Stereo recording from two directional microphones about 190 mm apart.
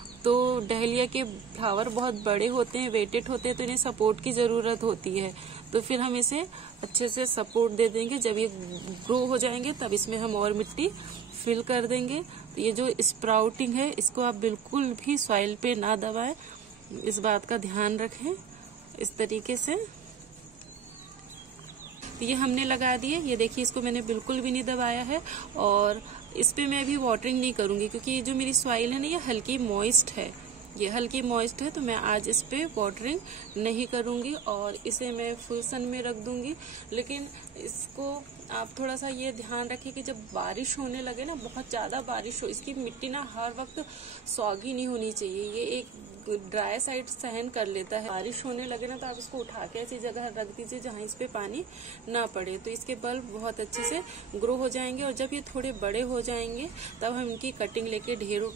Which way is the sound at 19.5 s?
40° right (ahead or behind).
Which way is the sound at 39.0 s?
40° right (ahead or behind).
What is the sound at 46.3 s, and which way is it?
Speech, 40° right (ahead or behind).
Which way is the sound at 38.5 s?
40° right (ahead or behind).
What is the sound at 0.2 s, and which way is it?
A woman's voice, 30° right (ahead or behind).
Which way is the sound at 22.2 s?
40° right (ahead or behind).